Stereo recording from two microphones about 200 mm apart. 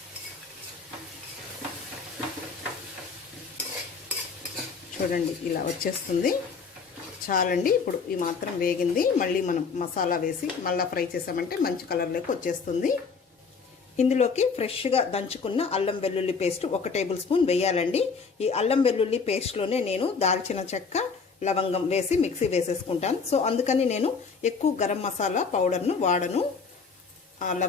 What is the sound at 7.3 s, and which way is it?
Speech, 45° left (ahead or behind).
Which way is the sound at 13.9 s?
35° left (ahead or behind).